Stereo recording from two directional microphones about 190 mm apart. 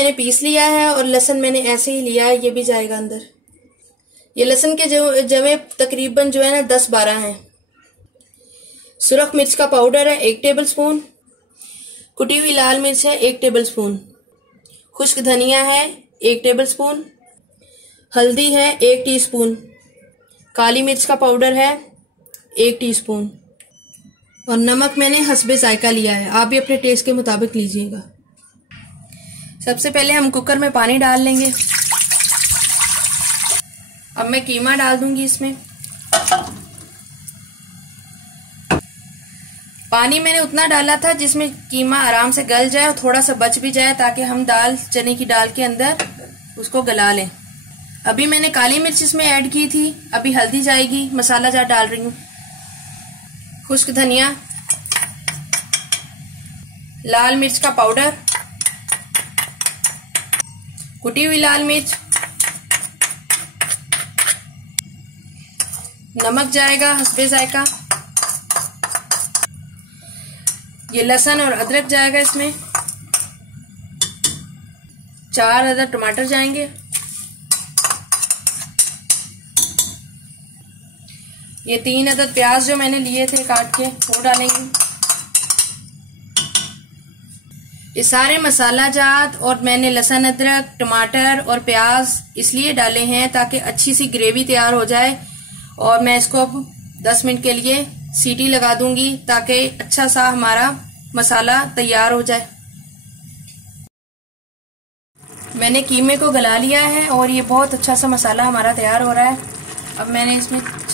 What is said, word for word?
मैंने पीस लिया है और लहसुन मैंने ऐसे ही लिया है, ये भी जाएगा अंदर। ये लहसुन के जो जवे तकरीबन जो है ना दस बारह हैं। सुरख मिर्च का पाउडर है एक टेबल स्पून, कुटी हुई लाल मिर्च है एक टेबल स्पून, खुश्क धनिया है एक टेबल स्पून, हल्दी है एक टीस्पून, काली मिर्च का पाउडर है एक टीस्पून और नमक मैंने हस्बे जायका लिया है। आप भी अपने टेस्ट के मुताबिक लीजिएगा। सबसे पहले हम कुकर में पानी डाल लेंगे। अब मैं कीमा डाल दूंगी इसमें। पानी मैंने उतना डाला था जिसमें कीमा आराम से गल जाए और थोड़ा सा बच भी जाए, ताकि हम दाल चने की दाल के अंदर उसको गला लें। अभी मैंने काली मिर्च इसमें ऐड की थी, अभी हल्दी जाएगी, मसाला जार डाल रही हूँ, खुश्क धनिया, लाल मिर्च का पाउडर, कुटी हुई लाल मिर्च, नमक जाएगा हस्बे जायका, ये लहसुन और अदरक जाएगा इसमें, चार अदद टमाटर जाएंगे, ये तीन अदद प्याज जो मैंने लिए थे काट के वो डालेंगे। ये सारे मसाला जात और मैंने लहसुन अदरक टमाटर और प्याज इसलिए डाले हैं ताकि अच्छी सी ग्रेवी तैयार हो जाए। और मैं इसको अब दस मिनट के लिए सीटी लगा दूंगी ताकि अच्छा सा हमारा मसाला तैयार हो जाए। मैंने कीमे को गला लिया है और ये बहुत अच्छा सा मसाला हमारा तैयार हो रहा है। अब मैंने इसमें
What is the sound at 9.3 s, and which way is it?
Speech, 30° right (ahead or behind).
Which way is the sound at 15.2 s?
35° right (ahead or behind).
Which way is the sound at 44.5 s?
55° right (ahead or behind).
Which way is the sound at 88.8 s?
45° right (ahead or behind).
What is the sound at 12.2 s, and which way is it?
Speech, 30° right (ahead or behind).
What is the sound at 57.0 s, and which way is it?
A woman's voice, 45° right (ahead or behind).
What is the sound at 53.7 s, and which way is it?
A woman's voice, 45° right (ahead or behind).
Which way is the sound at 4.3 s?
40° right (ahead or behind).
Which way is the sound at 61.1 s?
55° right (ahead or behind).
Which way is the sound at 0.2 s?
40° right (ahead or behind).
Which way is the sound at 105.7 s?
60° right (ahead or behind).